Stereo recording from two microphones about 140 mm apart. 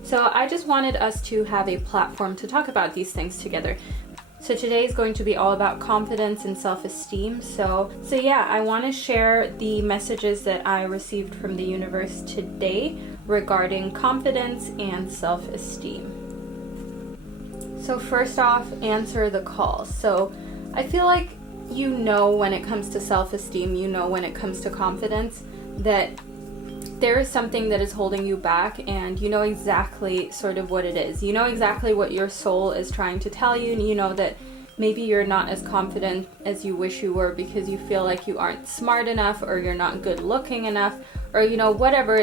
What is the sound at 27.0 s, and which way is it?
Speech, 35° right (ahead or behind).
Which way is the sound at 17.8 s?
30° right (ahead or behind).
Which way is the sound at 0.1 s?
30° right (ahead or behind).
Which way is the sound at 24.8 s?
35° right (ahead or behind).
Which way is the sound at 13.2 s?
30° right (ahead or behind).